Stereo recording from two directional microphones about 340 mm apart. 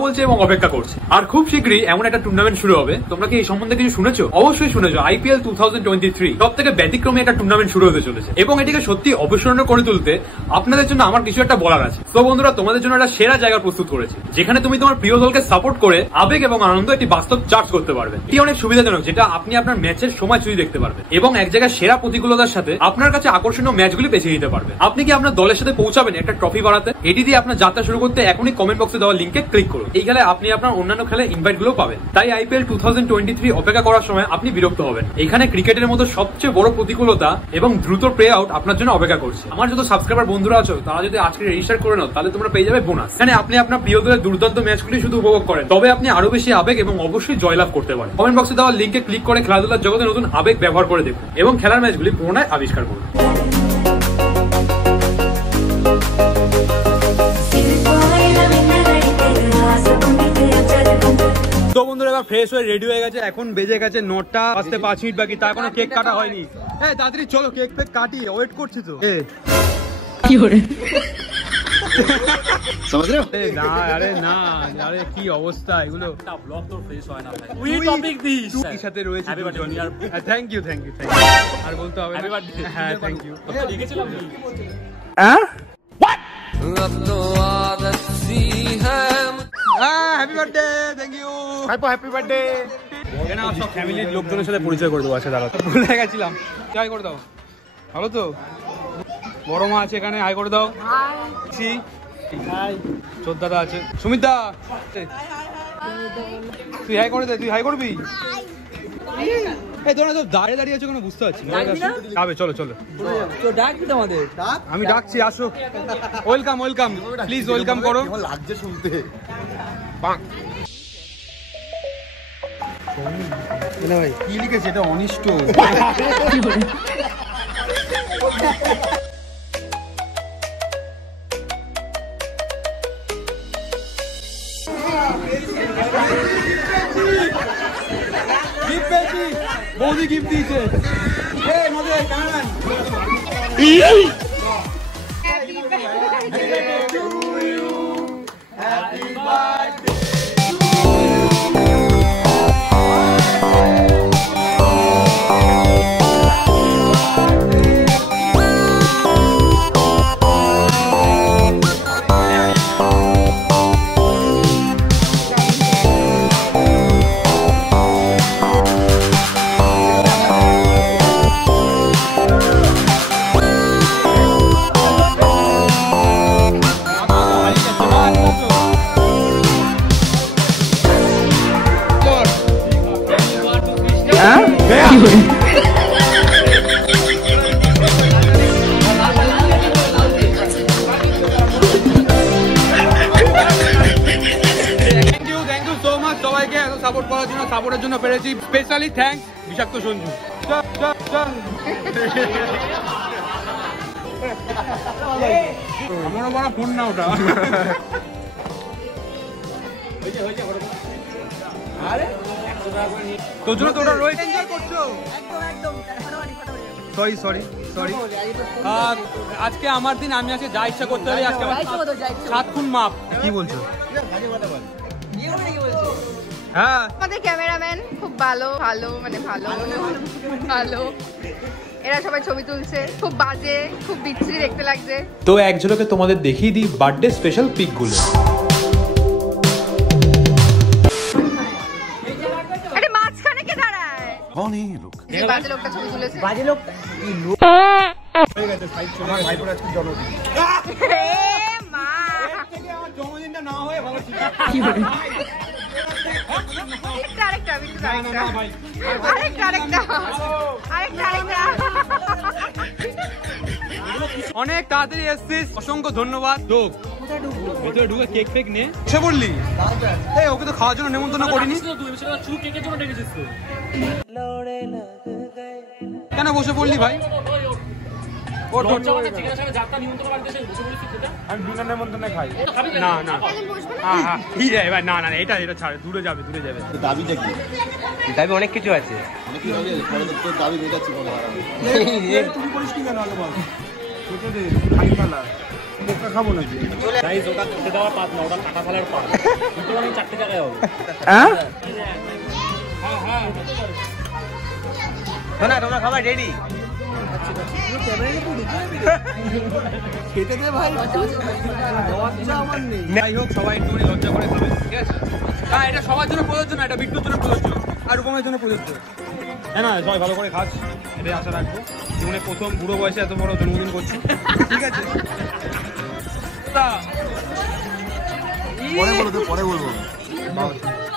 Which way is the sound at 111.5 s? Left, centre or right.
Centre.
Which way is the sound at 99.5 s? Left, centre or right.
Centre.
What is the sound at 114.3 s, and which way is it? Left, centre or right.
A man's voice, centre.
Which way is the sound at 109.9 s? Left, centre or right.
Centre.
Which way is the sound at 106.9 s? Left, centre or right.
Centre.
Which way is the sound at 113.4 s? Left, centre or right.
Centre.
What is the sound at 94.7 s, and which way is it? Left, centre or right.
A man's voice, centre.